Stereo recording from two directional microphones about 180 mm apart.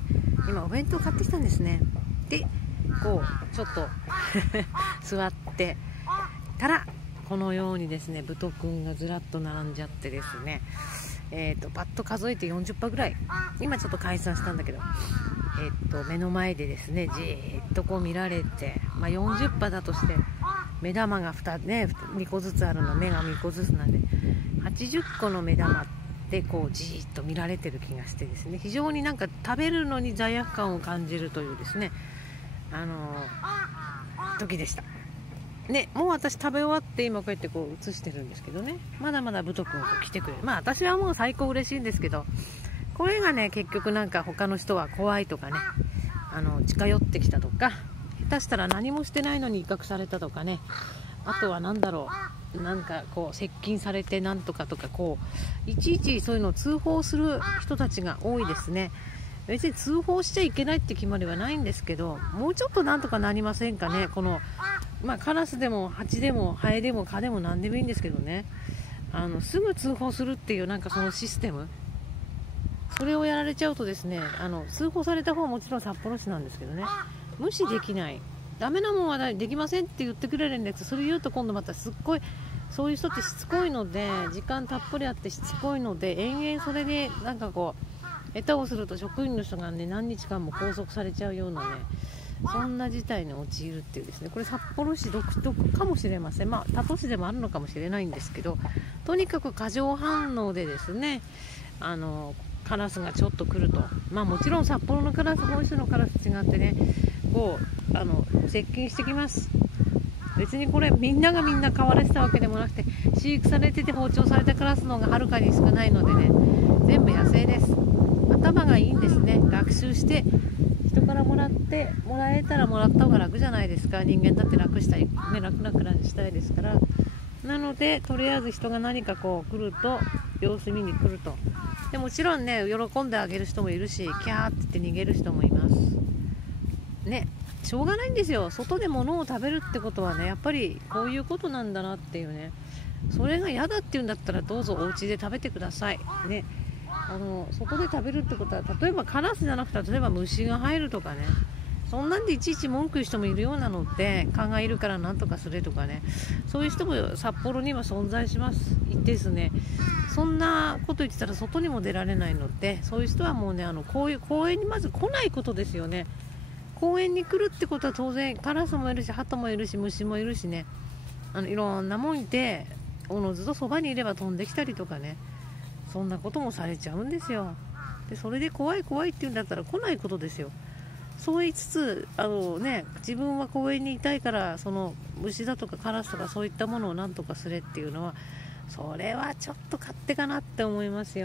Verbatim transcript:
今お弁当買ってきたんですね。でこうちょっと座ってたらこのようにですね、ブトくんがずらっと並んじゃってですね、えーとパッと数えてよんじゅっぱいぐらい、今ちょっと解散したんだけど、えーと目の前でですねじーっとこう見られて、まあ、よんじゅっぱだとして目玉が 2, ねにこずつあるの、目がにこずつなんではちじゅっこの目玉でこうじーっと見られてる気がしてですね、非常になんか食べるのに罪悪感を感じるというですね、あのー、時でしたね。もう私食べ終わって今こうやってこう映してるんですけどね、まだまだブトくんが来てくれる。まあ私はもう最高嬉しいんですけど、これがね結局なんか他の人は怖いとかね、あの近寄ってきたとか、下手したら何もしてないのに威嚇されたとかね、あとは何だろう、なんかこう接近されてなんとかとか、こういちいちそういうのを通報する人たちが多いですね。別に通報しちゃいけないって決まりはないんですけど、もうちょっとなんとかなりませんかね。このまあカラスでもハチでもハエでも蚊でも何でもいいんですけどね、あのすぐ通報するっていうなんかそのシステム、それをやられちゃうとですね、あの通報された方はもちろん札幌市なんですけどね、無視できない、ダメなもんはできませんって言ってくれるんです。それ言うと今度またすっごいそういう人ってしつこいので、時間たっぷりあってしつこいので、延々それでなんかこう下手をすると職員の人がね何日間も拘束されちゃうようなね、そんな事態に陥るっていうですね、これ札幌市独特かもしれません。まあ他都市でもあるのかもしれないんですけど、とにかく過剰反応でですね、あのカラスがちょっと来ると、まあもちろん札幌のカラス本州のカラス違ってね、こうあの接近してきます。別にこれみんながみんな飼われてたわけでもなくて、飼育されてて放鳥されたカラスの方がはるかに少ないのでね、全部野生です。頭がいいんですね。学習して人からもらってもらえたらもらった方が楽じゃないですか。人間だって楽したい、ね、楽な暮らししたいですから。なのでとりあえず人が何かこう来ると様子見に来ると、でもちろんね喜んであげる人もいるし、キャーって言って逃げる人もいますね。しょうがないんですよ。外で物を食べるってことはね、やっぱりこういうことなんだなっていうね。それが嫌だっていうんだったらどうぞお家で食べてくださいね。あの外で食べるってことは、例えばカラスじゃなくて例えば虫が入るとかね、そんなんでいちいち文句言う人もいるようなので、蚊がいるからなんとかするとかね、そういう人も札幌には存在しますですね。そんなこと言ってたら外にも出られないので、そういう人はもうね、あのこういう公園にまず来ないことですよね。公園に来るってことは当然カラスもいるし、ハトもいるし、虫もいるしね、あのいろんなもんいて、おのずとそばにいれば飛んできたりとかね、そんなこともされちゃうんですよ。でそれで怖い怖いって言うんだったら来ないことですよ。そう言いつつ、あのね、自分は公園にいたいからその虫だとかカラスとかそういったものをなんとかすれっていうのは、それはちょっと勝手かなって思いますよ。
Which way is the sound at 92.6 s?
5° right (ahead or behind).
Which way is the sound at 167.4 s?
5° right (ahead or behind).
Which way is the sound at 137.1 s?
5° right (ahead or behind).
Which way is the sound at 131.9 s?
Centre (ahead or behind).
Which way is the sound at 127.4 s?
10° left (ahead or behind).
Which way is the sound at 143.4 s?
5° right (ahead or behind).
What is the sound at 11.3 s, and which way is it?
Speech, 15° right (ahead or behind).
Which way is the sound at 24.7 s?
10° right (ahead or behind).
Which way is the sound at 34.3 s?
15° right (ahead or behind).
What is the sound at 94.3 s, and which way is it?
Speech, 15° left (ahead or behind).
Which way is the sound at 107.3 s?
10° left (ahead or behind).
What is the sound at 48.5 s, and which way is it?
Speech, 10° right (ahead or behind).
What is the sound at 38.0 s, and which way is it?
Speech, 20° left (ahead or behind).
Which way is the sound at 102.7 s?
Centre (ahead or behind).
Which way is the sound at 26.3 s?
Centre (ahead or behind).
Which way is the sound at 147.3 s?
20° left (ahead or behind).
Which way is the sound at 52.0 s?
5° right (ahead or behind).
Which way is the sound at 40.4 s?
5° right (ahead or behind).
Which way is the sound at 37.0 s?
Centre (ahead or behind).